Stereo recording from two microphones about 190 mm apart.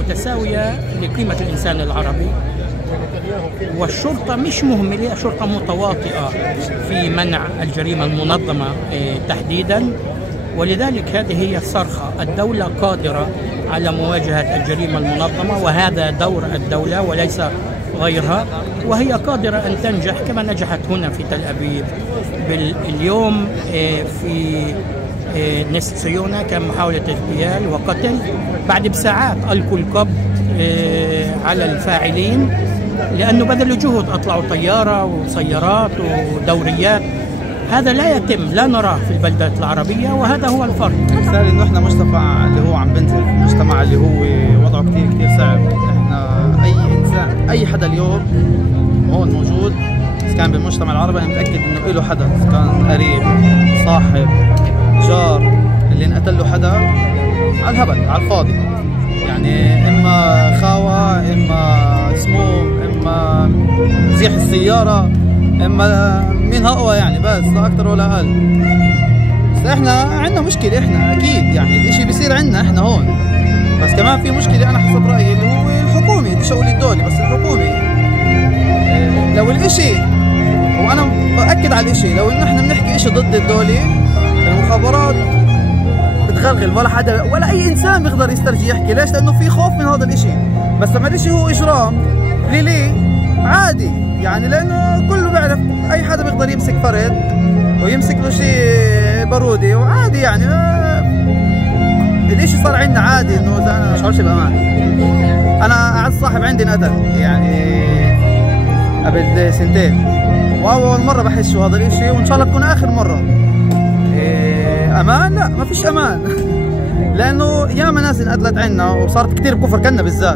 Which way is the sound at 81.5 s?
10° right (ahead or behind).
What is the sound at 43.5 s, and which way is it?
Speech, 10° right (ahead or behind).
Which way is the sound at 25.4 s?
15° right (ahead or behind).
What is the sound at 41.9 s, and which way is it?
Speech, 10° right (ahead or behind).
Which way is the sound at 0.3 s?
15° right (ahead or behind).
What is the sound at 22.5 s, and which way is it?
Speech, 15° right (ahead or behind).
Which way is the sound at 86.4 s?
10° right (ahead or behind).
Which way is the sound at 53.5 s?
30° right (ahead or behind).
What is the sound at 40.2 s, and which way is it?
Speech, 15° right (ahead or behind).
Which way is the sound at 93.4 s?
10° right (ahead or behind).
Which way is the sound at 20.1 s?
15° right (ahead or behind).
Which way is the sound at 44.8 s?
10° right (ahead or behind).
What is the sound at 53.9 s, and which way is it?
Speech, 10° right (ahead or behind).